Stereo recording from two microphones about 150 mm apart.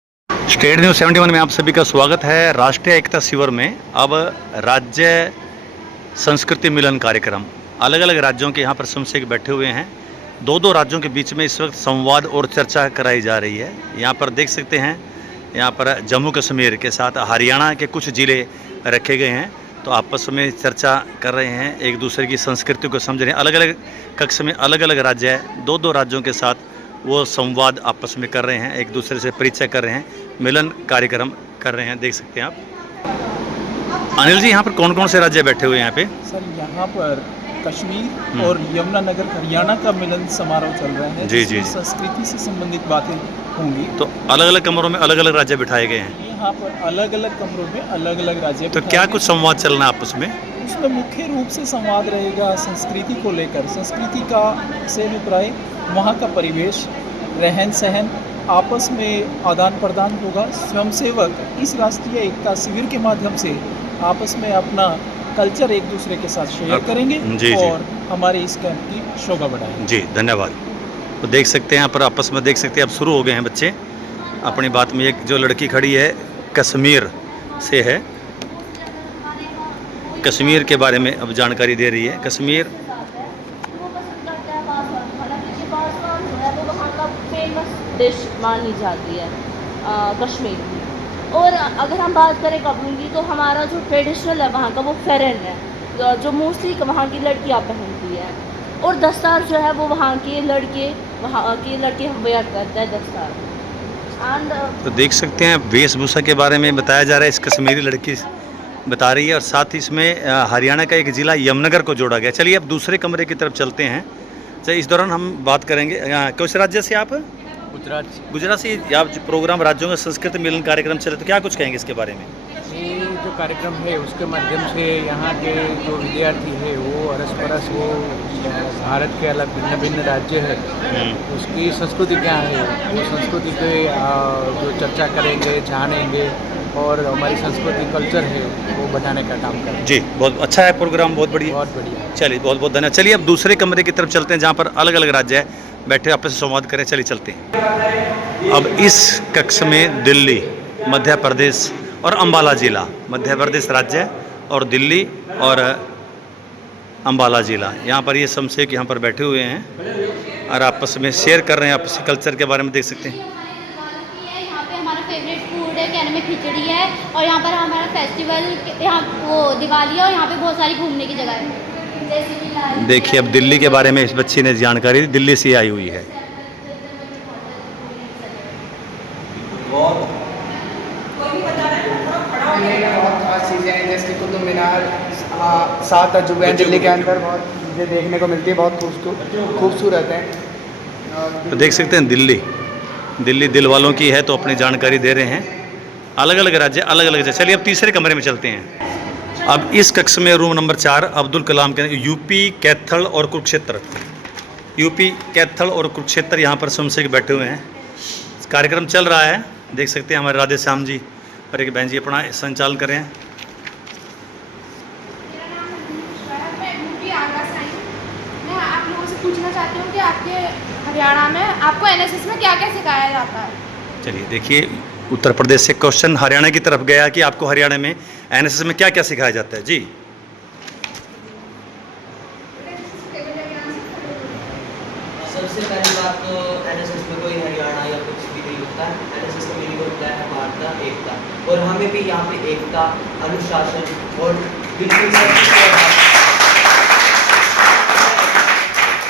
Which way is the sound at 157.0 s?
10° left (ahead or behind).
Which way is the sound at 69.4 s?
10° left (ahead or behind).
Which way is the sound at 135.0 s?
35° left (ahead or behind).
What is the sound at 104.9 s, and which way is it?
Speech, 20° left (ahead or behind).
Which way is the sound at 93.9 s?
40° left (ahead or behind).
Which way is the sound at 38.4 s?
55° left (ahead or behind).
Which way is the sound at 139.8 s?
Centre (ahead or behind).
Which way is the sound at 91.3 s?
Centre (ahead or behind).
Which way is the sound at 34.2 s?
5° left (ahead or behind).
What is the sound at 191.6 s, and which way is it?
Speech, 20° left (ahead or behind).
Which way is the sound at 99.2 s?
30° left (ahead or behind).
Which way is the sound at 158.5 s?
10° left (ahead or behind).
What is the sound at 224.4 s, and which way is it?
Speech, 20° left (ahead or behind).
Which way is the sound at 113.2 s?
15° left (ahead or behind).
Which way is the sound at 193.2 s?
10° left (ahead or behind).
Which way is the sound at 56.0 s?
60° left (ahead or behind).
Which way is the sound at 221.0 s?
Centre (ahead or behind).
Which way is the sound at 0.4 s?
10° left (ahead or behind).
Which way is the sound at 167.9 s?
10° left (ahead or behind).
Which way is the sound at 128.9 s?
35° left (ahead or behind).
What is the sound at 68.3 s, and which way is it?
Speech, 55° left (ahead or behind).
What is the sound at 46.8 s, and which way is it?
Speech, 55° left (ahead or behind).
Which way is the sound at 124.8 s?
40° left (ahead or behind).